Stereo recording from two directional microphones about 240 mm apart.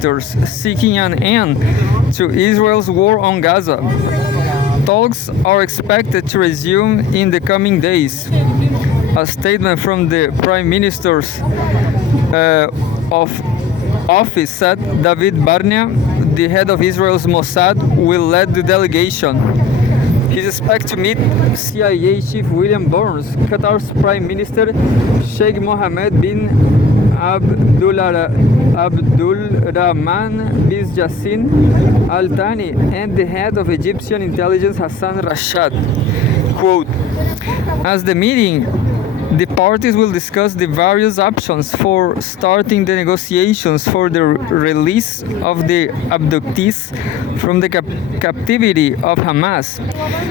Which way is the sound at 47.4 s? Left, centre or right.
Left.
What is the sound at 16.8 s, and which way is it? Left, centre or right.
Speech, left.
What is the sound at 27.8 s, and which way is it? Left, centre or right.
Speech, left.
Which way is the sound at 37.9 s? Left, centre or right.
Left.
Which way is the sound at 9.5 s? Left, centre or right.
Left.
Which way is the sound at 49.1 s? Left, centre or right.
Left.